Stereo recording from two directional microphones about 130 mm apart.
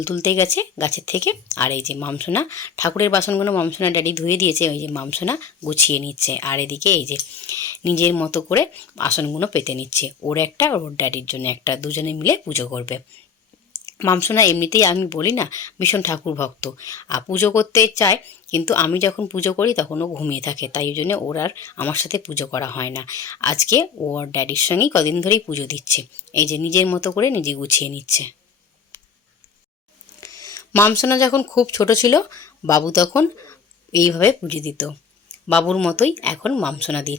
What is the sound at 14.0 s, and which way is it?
Speech, 20° left (ahead or behind).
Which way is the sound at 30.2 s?
30° left (ahead or behind).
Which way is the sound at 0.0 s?
20° left (ahead or behind).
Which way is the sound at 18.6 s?
20° left (ahead or behind).